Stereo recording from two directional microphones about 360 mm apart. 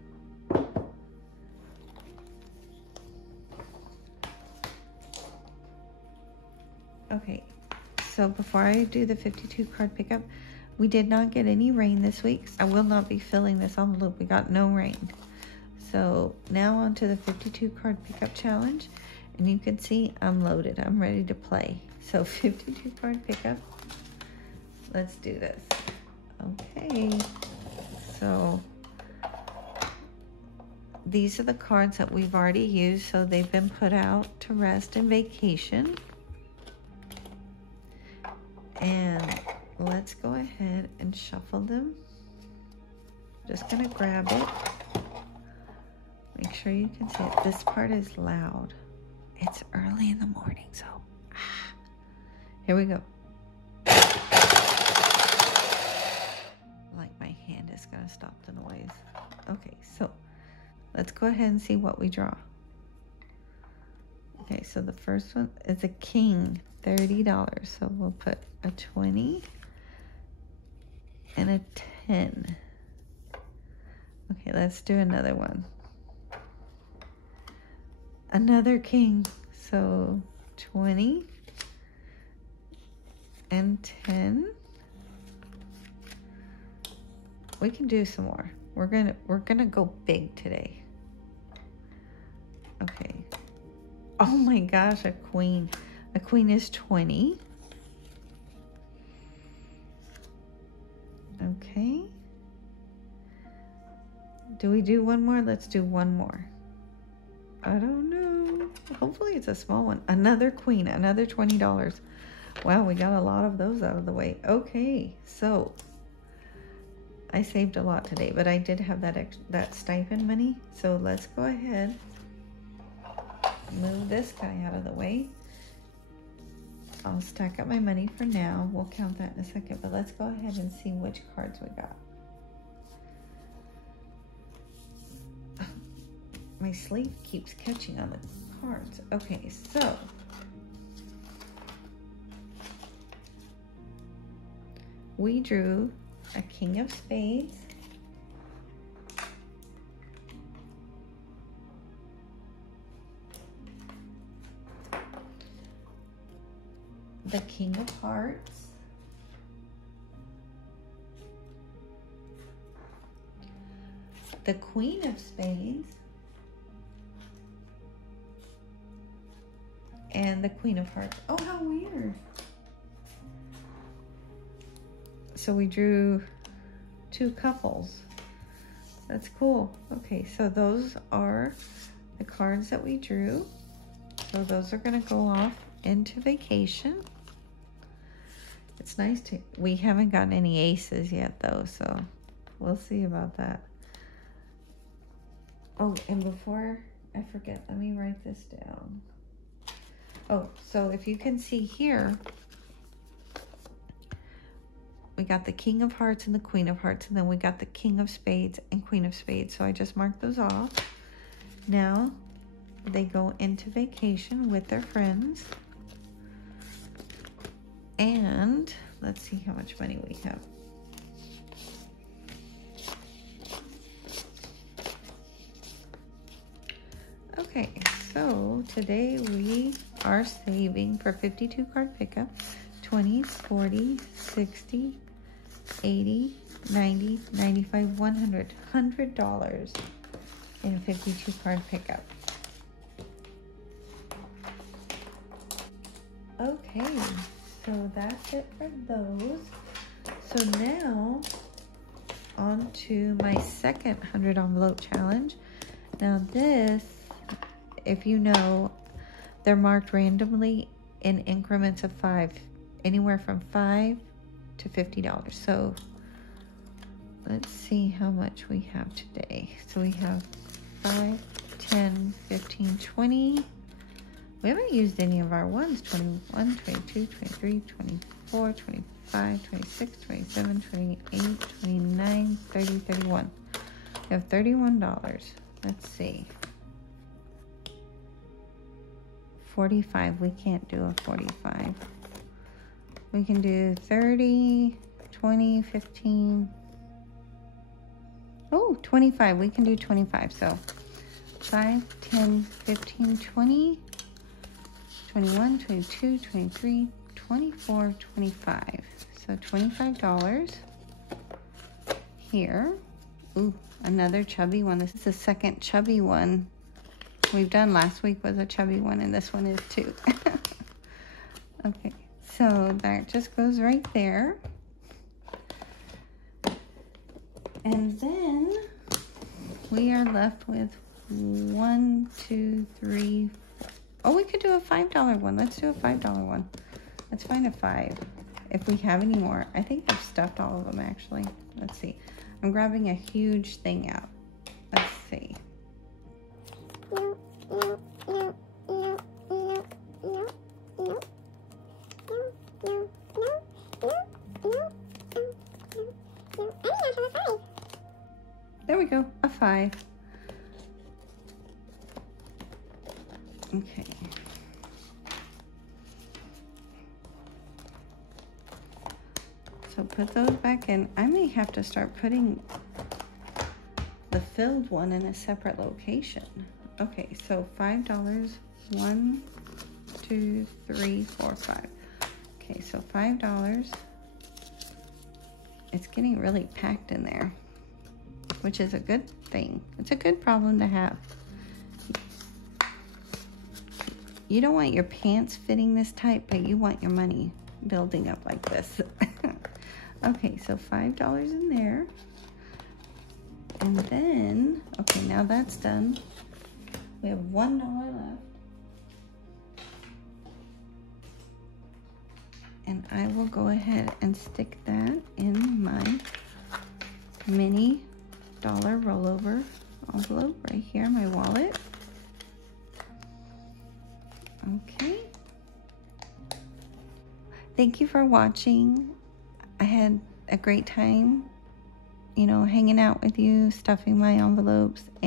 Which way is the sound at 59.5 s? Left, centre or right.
Left.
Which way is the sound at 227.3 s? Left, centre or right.
Left.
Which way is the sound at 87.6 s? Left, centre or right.
Left.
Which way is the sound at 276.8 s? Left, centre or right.
Left.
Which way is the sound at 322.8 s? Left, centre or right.
Left.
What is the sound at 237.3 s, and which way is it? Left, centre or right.
Speech, left.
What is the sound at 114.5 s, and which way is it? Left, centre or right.
Speech, left.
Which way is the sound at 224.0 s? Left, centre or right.
Centre.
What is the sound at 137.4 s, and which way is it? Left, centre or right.
Speech, left.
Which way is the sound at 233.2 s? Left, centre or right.
Centre.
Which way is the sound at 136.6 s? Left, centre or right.
Left.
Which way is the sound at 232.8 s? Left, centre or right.
Left.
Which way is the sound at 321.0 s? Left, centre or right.
Left.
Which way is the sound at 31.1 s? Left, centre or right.
Left.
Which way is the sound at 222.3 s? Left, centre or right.
Centre.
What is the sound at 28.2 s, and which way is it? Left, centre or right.
Speech, left.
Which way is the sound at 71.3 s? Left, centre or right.
Left.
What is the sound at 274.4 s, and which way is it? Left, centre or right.
Speech, left.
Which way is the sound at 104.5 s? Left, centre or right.
Left.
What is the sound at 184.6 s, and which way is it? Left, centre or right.
A woman's voice, left.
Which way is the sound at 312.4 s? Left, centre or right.
Left.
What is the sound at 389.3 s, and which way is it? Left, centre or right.
Speech, left.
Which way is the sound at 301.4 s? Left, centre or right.
Centre.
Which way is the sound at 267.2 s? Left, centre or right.
Left.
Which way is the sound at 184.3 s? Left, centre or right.
Left.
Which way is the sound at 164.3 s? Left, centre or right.
Left.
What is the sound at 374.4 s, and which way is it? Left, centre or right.
Speech, left.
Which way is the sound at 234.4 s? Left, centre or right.
Left.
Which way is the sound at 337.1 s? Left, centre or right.
Left.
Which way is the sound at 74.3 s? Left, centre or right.
Left.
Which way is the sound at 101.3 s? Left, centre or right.
Left.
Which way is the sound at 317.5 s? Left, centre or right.
Left.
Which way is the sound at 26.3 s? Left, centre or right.
Left.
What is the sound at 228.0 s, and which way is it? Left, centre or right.
A woman's voice, left.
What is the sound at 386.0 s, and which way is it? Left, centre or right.
Speech, left.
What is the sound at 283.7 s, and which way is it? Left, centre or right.
Speech, left.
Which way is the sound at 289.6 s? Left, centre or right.
Left.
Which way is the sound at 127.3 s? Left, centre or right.
Left.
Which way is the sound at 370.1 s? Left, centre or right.
Left.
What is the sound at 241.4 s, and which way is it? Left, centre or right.
Speech, left.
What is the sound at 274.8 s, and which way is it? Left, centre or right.
Speech, left.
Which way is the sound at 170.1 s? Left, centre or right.
Left.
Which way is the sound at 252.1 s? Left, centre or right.
Left.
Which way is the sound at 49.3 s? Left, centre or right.
Left.